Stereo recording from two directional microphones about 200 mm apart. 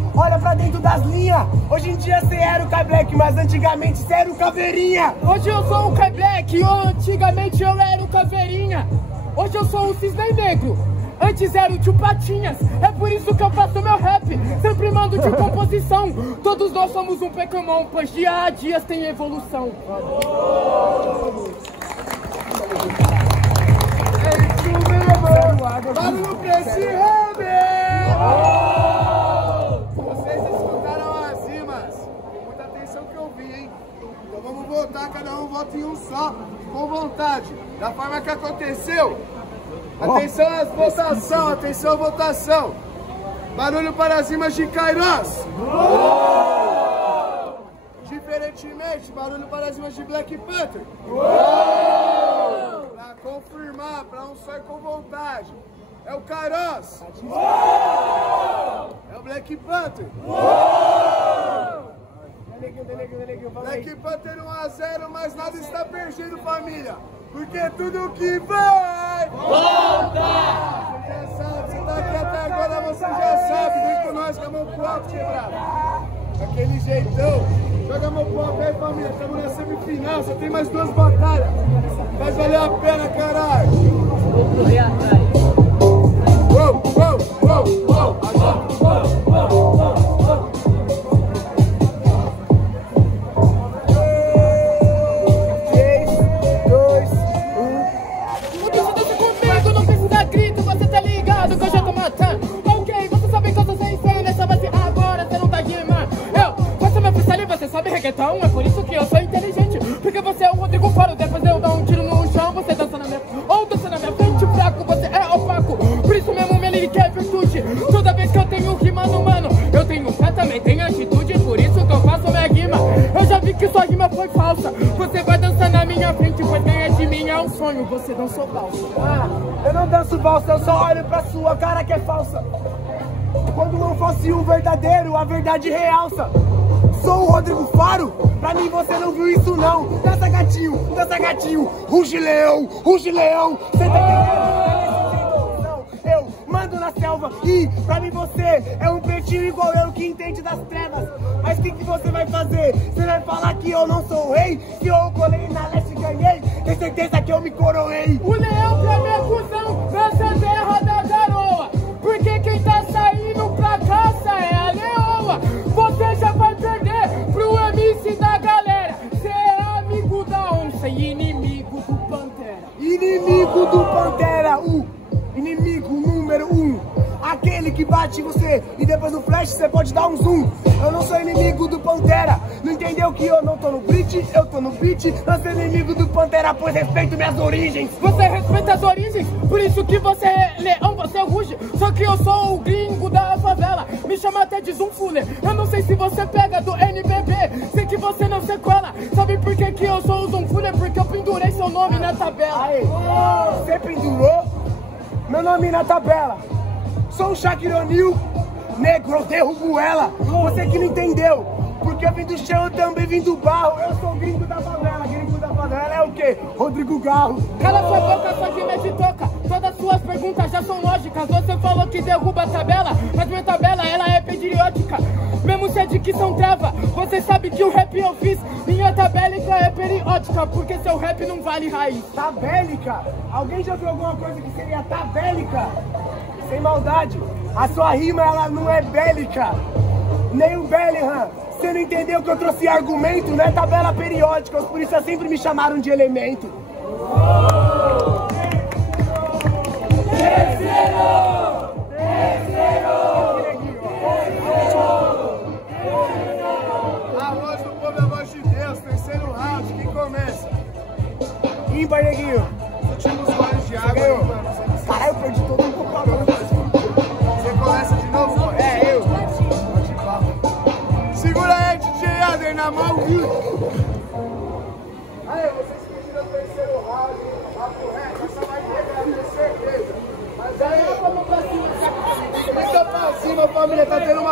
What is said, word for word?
Olha pra dentro das linhas. Hoje em dia você era o Kai Black, mas antigamente você era o Caveirinha. Hoje eu sou o Kai Black, eu, antigamente eu era o Caveirinha. Hoje eu sou o Cisne Negro, antes era o Tio Patinhas. É por isso que eu faço meu rap, sempre mando de composição. Todos nós somos um Pokémon, pois dia a dia tem evolução. Barulho pra esse rap! Vocês escutaram as rimas? Muita atenção que eu vi, hein? Então vamos voltar, cada um volta em um só, com vontade. Da forma que aconteceu. Atenção às votação, atenção à votação. Barulho para as rimas de Kairos. Uou! Diferentemente, barulho para as rimas de Black Panther. Uou! Pra confirmar, para um só e com vontade. É o Kairos. Uou! É o Black Panther. Uou! Black Panther um a zero, mas nada está perdido, família. Porque tudo que vai volta! Você já sabe, você tá aqui até agora, você já sabe. Vem com nós com a mão pro alto, quebrado. Daquele jeitão. Joga a mão pro alto aí, família. Estamos na semifinal, só tem mais duas batalhas. Faz valer a pena, caralho. Vou correr atrás. Uou, uou, uou, uou. Agora, uou, uou, uou, uou. Reggaeton, é por isso que eu sou inteligente. Porque você é o Rodrigo Faro. Depois eu dar um tiro no chão, você dança na minha ou dança na minha frente. Fraco, você é opaco. Por isso mesmo ele quer virtude. Toda vez que eu tenho rima no mano, eu tenho fé, também tenho atitude. Por isso que eu faço minha rima. Eu já vi que sua rima foi falsa. Você vai dançar na minha frente, pois ganhar de mim é um sonho. Você dançou valsa. Ah, eu não danço valsa, eu só olho pra sua cara que é falsa. Quando eu fosse um verdadeiro, a verdade realça. Sou o Rodrigo Faro, pra mim você não viu isso não. Dança gatinho, dança gatinho, ruge leão, ruge leão. Cê tá entendendo? Eu mando na selva e pra mim você é um pretinho igual eu que entende das trevas. Mas o que, que você vai fazer? Você vai falar que eu não sou o rei? Que eu colei na leste e ganhei? Tem certeza que eu me coroei? O leão pra minha cuzão nessa terra da garoa. Porque quem tá saindo pra caça é a leoa. Você já vai perder pro M C da galera. Cê é amigo da onça e inimigo do Pantera. Inimigo do Pantera, o inimigo número um. Aquele que bate em você e depois no flash você pode dar um zoom. Eu não sou inimigo do Pantera. Não entendeu que eu não tô no beat? Eu tô no beat. Não sou inimigo do Pantera, pois respeito minhas origens. Você respeita as origens, por isso que você é leão, você é ruge. Só que eu sou o gringo da favela. Me chama até de Zumfuller. Eu não sei se você pega do N B B. Sei que você não sequela. Sabe por que que eu sou o Zumfuller? Porque eu pendurei seu nome na tabela. Aí, você pendurou meu nome na tabela. Sou o Shaquille O'Neal, negro, eu derrubo ela. Você que não entendeu, porque eu vim do chão, eu também vim do barro. Eu sou gringo da favela, gringo da favela é o quê? Rodrigo Garro. Cala sua boca, sua rima é de toca. Todas suas perguntas já são lógicas. Você falou que derruba a tabela, mas minha tabela, ela é periódica. Mesmo se é de que são trava, você sabe que o rap eu fiz. Minha tabélica é periódica, porque seu rap não vale raiz. Tabélica? Alguém já viu alguma coisa que seria tabélica? Sem maldade, a sua rima ela não é bélica, nem um Bellingham. Você não entendeu que eu trouxe argumento, não é tabela periódica, por isso sempre me chamaram de elemento. Terceiro! Terceiro! A voz do povo é a voz de Deus, terceiro round, quem começa? Ímpar, neguinho. Os últimos goles de água aí, mano. Caralho, eu perdi todo o computador. Você começa de novo? É, eu. Segura aí, D J Ader, na mão. Aí, vocês pediram o terceiro round, papo reto, essa vai pegar, tenho certeza. Mas aí, vamos pra cima. Vamos pra cima, família, tá tendo uma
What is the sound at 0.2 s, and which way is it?
Music, 15° left (ahead or behind).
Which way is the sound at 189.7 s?
5° left (ahead or behind).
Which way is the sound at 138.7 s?
Centre (ahead or behind).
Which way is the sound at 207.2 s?
Centre (ahead or behind).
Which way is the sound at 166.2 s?
Centre (ahead or behind).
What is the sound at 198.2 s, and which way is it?
Music, 10° left (ahead or behind).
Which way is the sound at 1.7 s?
30° left (ahead or behind).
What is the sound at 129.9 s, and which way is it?
Speech, centre (ahead or behind).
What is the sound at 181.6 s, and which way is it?
Music, 25° left (ahead or behind).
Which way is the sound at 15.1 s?
15° right (ahead or behind).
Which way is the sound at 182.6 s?
Centre (ahead or behind).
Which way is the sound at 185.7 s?
Centre (ahead or behind).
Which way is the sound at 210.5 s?
15° left (ahead or behind).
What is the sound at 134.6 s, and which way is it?
Speech, 15° left (ahead or behind).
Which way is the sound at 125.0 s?
Centre (ahead or behind).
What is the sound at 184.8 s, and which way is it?
Speech, 15° left (ahead or behind).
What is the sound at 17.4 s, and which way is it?
Speech, 10° right (ahead or behind).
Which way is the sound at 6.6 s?
25° left (ahead or behind).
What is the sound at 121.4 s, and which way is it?
Music, 5° left (ahead or behind).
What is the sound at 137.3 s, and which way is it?
Speech, 15° left (ahead or behind).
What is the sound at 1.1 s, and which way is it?
Speech, 20° left (ahead or behind).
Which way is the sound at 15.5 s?
10° left (ahead or behind).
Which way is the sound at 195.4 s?
10° left (ahead or behind).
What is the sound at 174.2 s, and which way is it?
Music, centre (ahead or behind).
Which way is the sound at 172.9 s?
15° left (ahead or behind).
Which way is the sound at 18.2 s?
10° left (ahead or behind).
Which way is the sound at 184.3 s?
Centre (ahead or behind).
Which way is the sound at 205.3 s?
10° left (ahead or behind).